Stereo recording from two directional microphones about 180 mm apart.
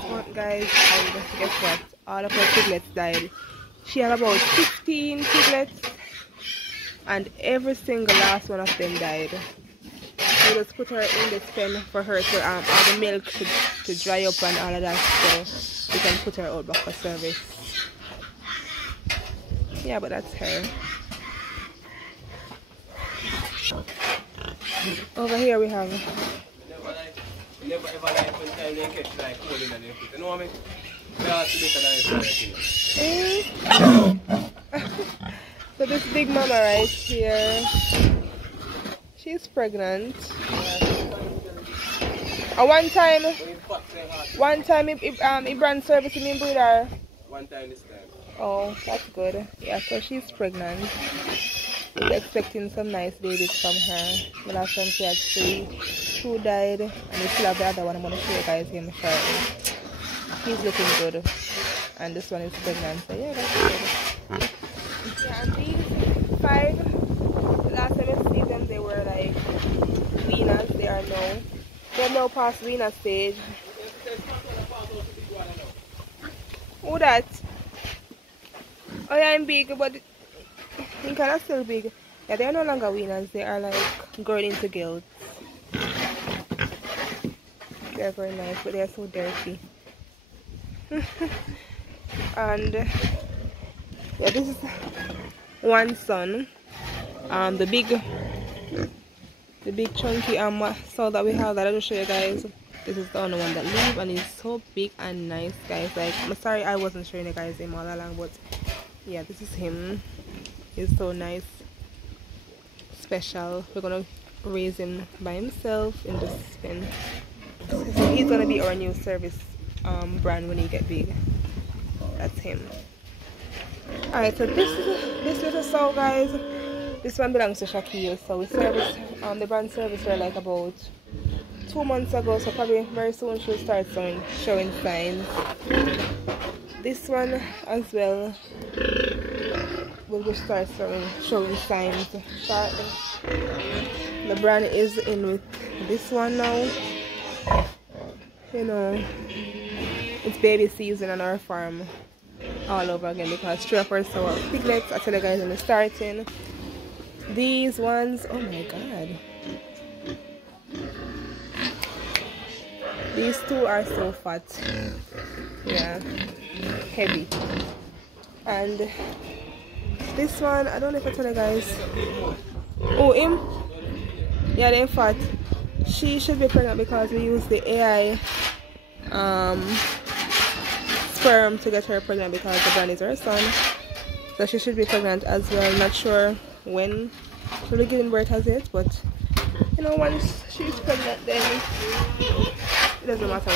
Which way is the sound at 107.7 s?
15° left (ahead or behind).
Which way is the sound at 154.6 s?
20° right (ahead or behind).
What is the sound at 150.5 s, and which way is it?
A woman's voice, 10° right (ahead or behind).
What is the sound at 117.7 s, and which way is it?
A woman's voice, centre (ahead or behind).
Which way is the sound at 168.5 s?
20° right (ahead or behind).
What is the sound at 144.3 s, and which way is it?
Speech, 35° right (ahead or behind).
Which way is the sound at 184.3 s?
20° right (ahead or behind).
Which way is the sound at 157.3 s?
25° right (ahead or behind).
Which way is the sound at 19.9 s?
Centre (ahead or behind).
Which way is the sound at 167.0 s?
10° right (ahead or behind).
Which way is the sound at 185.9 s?
35° right (ahead or behind).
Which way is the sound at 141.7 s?
40° right (ahead or behind).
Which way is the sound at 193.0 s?
5° left (ahead or behind).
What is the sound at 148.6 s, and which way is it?
A woman's voice, 15° right (ahead or behind).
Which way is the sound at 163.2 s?
15° right (ahead or behind).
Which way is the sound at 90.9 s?
Centre (ahead or behind).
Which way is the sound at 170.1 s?
15° right (ahead or behind).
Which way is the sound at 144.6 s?
20° right (ahead or behind).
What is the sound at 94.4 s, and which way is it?
Speech, 20° right (ahead or behind).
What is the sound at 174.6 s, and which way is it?
Speech, 30° right (ahead or behind).